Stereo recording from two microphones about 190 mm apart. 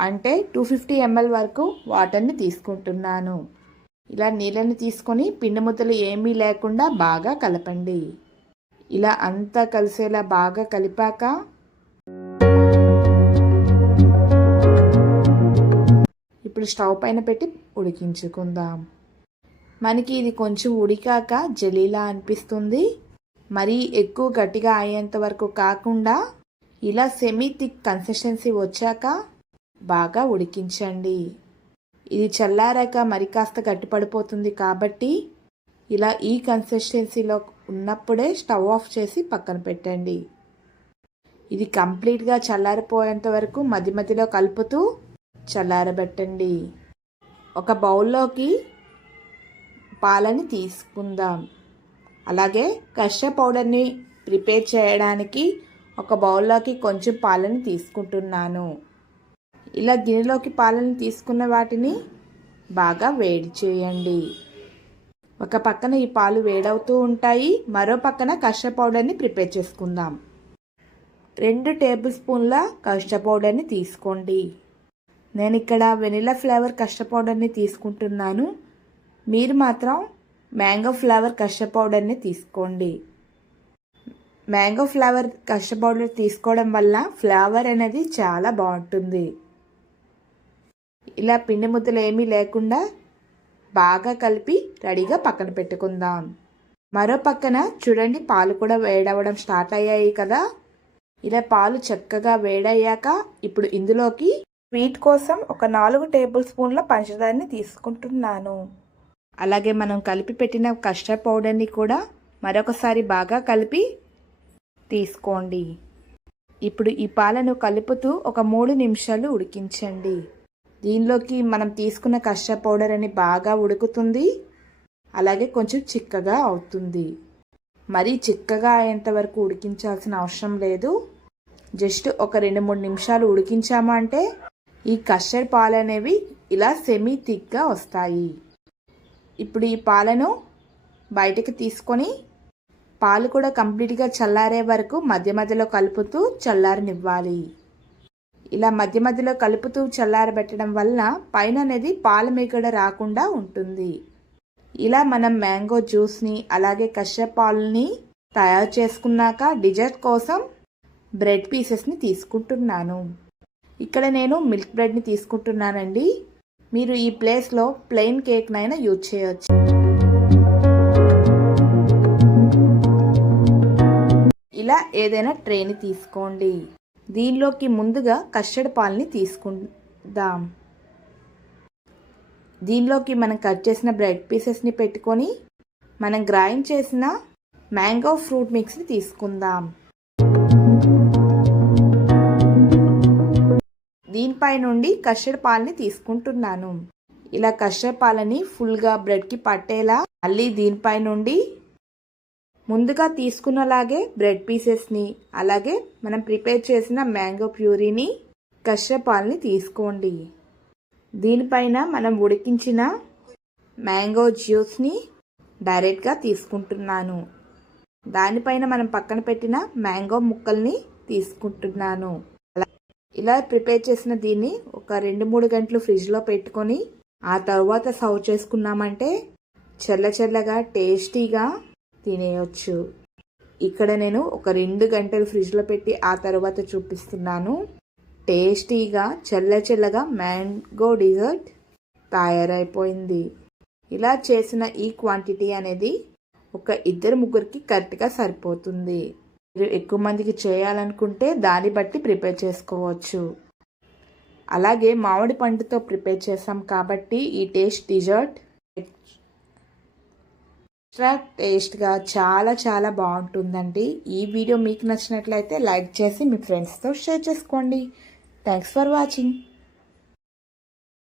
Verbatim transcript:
అంటే two fifty ML వరకు వాటర్ని తీసుకుంటున్నాను. ఇలా నీళ్ళని తీసుకొని పిండి ముద్దలు ఏమీ లేకుండా బాగా కలపండి. ఇలా అంతా కలిసేలా బాగా కలిపాక ఇప్పుడు స్టవ్ పైన పెట్టి ఉడికించుకుందాం. మనకి ఇది కొంచెం ఉడికాక జెలీలా అనిపిస్తుంది. మరీ ఎక్కువ గట్టిగా అయ్యేంత వరకు కాకుండా ఇలా సెమీ థిక్ కన్సిస్టెన్సీ వచ్చాక బాగా ఉడికించండి. ఇది చల్లారాక మరి కాస్త గట్టిపడిపోతుంది కాబట్టి ఇలా ఈ కన్సిస్టెన్సీలో ఉన్నప్పుడే స్టవ్ ఆఫ్ చేసి పక్కన పెట్టండి. ఇది కంప్లీట్గా చల్లారిపోయేంత వరకు మధ్య మధ్యలో కలుపుతూ చల్లారబెట్టండి. ఒక బౌల్లోకి పాలని తీసుకుందాం. అలాగే కస్టర్డ్ పౌడర్ని ప్రిపేర్ చేయడానికి ఒక బౌల్లోకి కొంచెం పాలని తీసుకుంటున్నాను. ఇలా గిన్నెలోకి పాలని తీసుకున్న వాటిని బాగా వేడి చేయండి. ఒక పక్కన ఈ పాలు వేడవుతూ ఉంటాయి, మరో పక్కన కస్టర్డ్ పౌడర్ని ప్రిపేర్ చేసుకుందాం. రెండు టేబుల్ స్పూన్ల కస్టర్డ్ పౌడర్ని తీసుకోండి. నేను ఇక్కడ వెనిలా ఫ్లేవర్ కస్టర్డ్ పౌడర్ని తీసుకుంటున్నాను. మీరు మాత్రం మ్యాంగో ఫ్లేవర్ కస్టర్డ్ పౌడర్ని తీసుకోండి. మ్యాంగో ఫ్లేవర్ కస్టర్డ్ పౌడర్ తీసుకోవడం వల్ల ఫ్లేవర్ అనేది చాలా బాగుంటుంది. ఇలా పిండి ముద్దలు ఏమీ లేకుండా బాగా కలిపి రెడీగా పక్కన పెట్టుకుందాం. మరో పక్కన చూడండి, పాలు కూడా వేడవడం స్టార్ట్ అయ్యాయి కదా. ఇలా పాలు చక్కగా వేడయ్యాక ఇప్పుడు ఇందులోకి స్వీట్ కోసం ఒక నాలుగు టేబుల్ స్పూన్ల పంచదారని తీసుకుంటున్నాను. అలాగే మనం కలిపి పెట్టిన కస్టర్డ్ పౌడర్ని కూడా మరొకసారి బాగా కలిపి తీసుకోండి. ఇప్పుడు ఈ పాలను కలుపుతూ ఒక మూడు నిమిషాలు ఉడికించండి. దీనిలోకి మనం తీసుకున్న కస్టర్డ్ పౌడర్ అని బాగా ఉడుకుతుంది. అలాగే కొంచెం చిక్కగా అవుతుంది. మరీ చిక్కగా అయ్యేంత వరకు ఉడికించాల్సిన అవసరం లేదు. జస్ట్ ఒక రెండు మూడు నిమిషాలు ఉడికించామంటే ఈ కస్టర్డ్ పాలు అనేవి ఇలా సెమీ థిక్గా వస్తాయి. ఇప్పుడు ఈ పాలను బయటకు తీసుకొని పాలు కూడా కంప్లీట్గా చల్లారే వరకు మధ్య మధ్యలో కలుపుతూ చల్లారనివ్వాలి. ఇలా మధ్య మధ్యలో కలుపుతూ చల్లారబెట్టడం వల్ల పైన అనేది పాల మీగడ రాకుండా ఉంటుంది. ఇలా మనం మ్యాంగో జ్యూస్ని అలాగే కస్టర్డ్ పాలని తయారు చేసుకున్నాక డిజర్ట్ కోసం బ్రెడ్ పీసెస్ని తీసుకుంటున్నాను. ఇక్కడ నేను మిల్క్ బ్రెడ్ని తీసుకుంటున్నానండి. మీరు ఈ ప్లేస్లో ప్లెయిన్ కేక్నైనా యూజ్ చేయవచ్చు. ఇలా ఏదైనా ట్రేని తీసుకోండి. దీనిలోకి ముందుగా కస్టర్డ్ పాలని తీసుకుందాం. దీనిలోకి మనం కట్ చేసిన బ్రెడ్ పీసెస్ని పెట్టుకొని మనం గ్రైండ్ చేసిన మ్యాంగో ఫ్రూట్ మిక్స్ని తీసుకుందాం. దీనిపై నుండి కస్టర్డ్ పాలని తీసుకుంటున్నాను. ఇలా కస్టర్డ్ పాలని ఫుల్గా బ్రెడ్కి పట్టేలా మళ్ళీ దీనిపై నుండి ముందుగా తీసుకున్నలాగే బ్రెడ్ పీసెస్ని అలాగే మనం ప్రిపేర్ చేసిన మ్యాంగో ప్యూరీని కస్టర్డ్ పాలని తీసుకోండి. దీనిపైన మనం ఉడికించిన మ్యాంగో జ్యూస్ని డైరెక్ట్గా తీసుకుంటున్నాను. దానిపైన మనం పక్కన పెట్టిన మ్యాంగో ముక్కల్ని తీసుకుంటున్నాను. ఇలా ప్రిపేర్ చేసిన దీన్ని ఒక రెండు మూడు గంటలు ఫ్రిడ్జ్లో పెట్టుకొని ఆ తర్వాత సర్వ్ చేసుకున్నామంటే చల్ల చల్లగా టేస్టీగా తినేయచ్చు. ఇక్కడ నేను ఒక రెండు గంటలు ఫ్రిడ్జ్లో పెట్టి ఆ తర్వాత చూపిస్తున్నాను. టేస్టీగా చల్ల చల్లగా మ్యాంగో డిజర్ట్ తయారైపోయింది. ఇలా చేసిన ఈ క్వాంటిటీ అనేది ఒక ఇద్దరు ముగ్గురికి కరెక్ట్గా సరిపోతుంది. మీరు ఎక్కువ మందికి చేయాలనుకుంటే దాన్ని బట్టి ప్రిపేర్ చేసుకోవచ్చు. అలాగే మామిడి పండుతో ప్రిపేర్ చేసాం కాబట్టి ఈ టేస్ట్ డిజర్ట్ ఎక్స్ట్రా టేస్ట్గా చాలా చాలా బాగుంటుందండి. ఈ వీడియో మీకు నచ్చినట్లయితే లైక్ చేసి మీ ఫ్రెండ్స్తో షేర్ చేసుకోండి. Thanks for watching.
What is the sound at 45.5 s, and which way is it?
Speech, 25° right (ahead or behind).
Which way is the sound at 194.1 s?
15° right (ahead or behind).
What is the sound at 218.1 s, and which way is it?
Speech, 15° right (ahead or behind).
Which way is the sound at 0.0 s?
20° right (ahead or behind).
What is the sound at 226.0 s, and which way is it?
A woman's voice, 15° right (ahead or behind).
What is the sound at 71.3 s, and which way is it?
Speech, 20° right (ahead or behind).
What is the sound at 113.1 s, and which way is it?
A woman's voice, 5° right (ahead or behind).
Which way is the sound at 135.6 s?
15° right (ahead or behind).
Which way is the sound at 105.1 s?
Centre (ahead or behind).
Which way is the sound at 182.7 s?
15° right (ahead or behind).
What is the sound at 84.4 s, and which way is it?
Speech, 15° right (ahead or behind).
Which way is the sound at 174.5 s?
20° right (ahead or behind).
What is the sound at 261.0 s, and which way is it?
A woman's voice, 20° right (ahead or behind).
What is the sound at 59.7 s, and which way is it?
Speech, 25° right (ahead or behind).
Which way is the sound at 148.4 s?
20° right (ahead or behind).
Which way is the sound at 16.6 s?
20° right (ahead or behind).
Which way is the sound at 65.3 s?
20° right (ahead or behind).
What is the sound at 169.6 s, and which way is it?
Music, centre (ahead or behind).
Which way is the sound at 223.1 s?
20° right (ahead or behind).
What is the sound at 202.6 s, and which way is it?
A woman's voice, 10° right (ahead or behind).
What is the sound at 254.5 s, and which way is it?
A woman's voice, 15° right (ahead or behind).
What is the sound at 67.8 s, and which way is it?
Speech, 20° right (ahead or behind).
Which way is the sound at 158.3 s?
20° right (ahead or behind).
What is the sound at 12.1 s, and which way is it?
Music, centre (ahead or behind).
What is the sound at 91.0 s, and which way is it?
Speech, 20° right (ahead or behind).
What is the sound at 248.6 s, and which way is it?
Speech, 15° right (ahead or behind).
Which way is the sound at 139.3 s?
20° right (ahead or behind).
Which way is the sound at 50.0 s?
25° right (ahead or behind).